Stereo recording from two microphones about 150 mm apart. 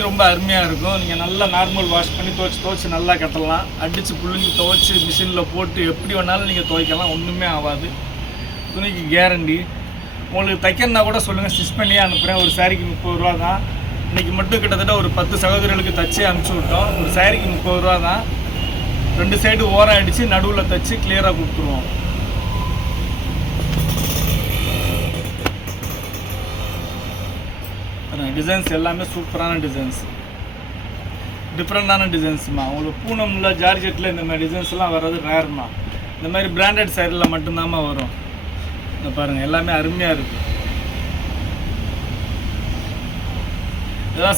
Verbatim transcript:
ரொம்ப அருமையாக இருக்கும். நீங்கள் நல்லா நார்மல் வாஷ் பண்ணி துவைச்சி துவைச்சி நல்லா கட்டலாம். அடித்து புள்ளிங்க துவைச்சி மிஷினில் போட்டு எப்படி வேணாலும் நீங்கள் துவைக்கலாம், ஒன்றுமே ஆகாது. துணிக்கு கேரண்டி. உங்களுக்கு தைக்கணுன்னா கூட சொல்லுங்கள், ஸ்டிச் பண்ணியே அனுப்புகிறேன். ஒரு சாரிக்கு முப்பது ரூபா தான். இன்றைக்கி மட்டும் கிட்டத்தட்ட ஒரு பத்து சகோதரிகளுக்கு தைச்சி அனுப்பிச்சி விட்டோம். ஒரு சாரிக்கு முப்பது ரூபா தான். ரெண்டு சைடு ஓரம் அடித்து நடுவில் தைச்சி கிளியராக கொடுத்துருவோம். டிசைன்ஸ் எல்லாமே சூப்பரான டிசைன்ஸ், டிஃப்ரெண்டான டிசைன்ஸுமா. உங்களுக்கு பூனமில் ஜார்ஜெட்டில் இந்த மாதிரி டிசைன்ஸ்லாம் வர்றது ரேர்மா. இந்த மாதிரி பிராண்டட் சைடில் மட்டும்தாம்மா வரும். இந்த பாருங்கள், எல்லாமே அருமையாக இருக்குது. இதெல்லாம்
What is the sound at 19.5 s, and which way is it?
Speech, 20° left (ahead or behind).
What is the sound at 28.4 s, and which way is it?
Speech, 20° left (ahead or behind).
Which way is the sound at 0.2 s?
15° left (ahead or behind).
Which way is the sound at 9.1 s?
20° left (ahead or behind).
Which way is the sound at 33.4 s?
15° left (ahead or behind).